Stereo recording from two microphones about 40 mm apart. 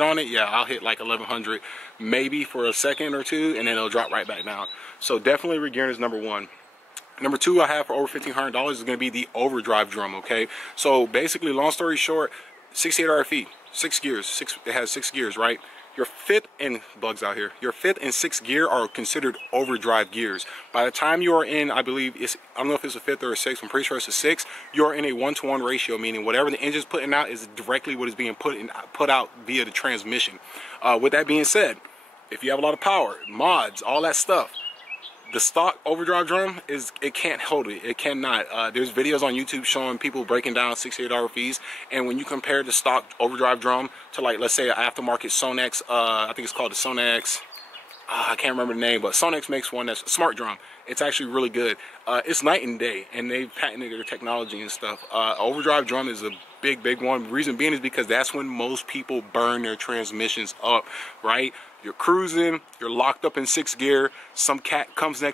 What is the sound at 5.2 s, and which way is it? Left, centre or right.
Speech, left.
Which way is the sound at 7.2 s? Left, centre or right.
Centre.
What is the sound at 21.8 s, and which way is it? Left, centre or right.
Speech, centre.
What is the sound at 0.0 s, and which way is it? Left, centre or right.
Speech, centre.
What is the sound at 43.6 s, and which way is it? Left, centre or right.
Speech, centre.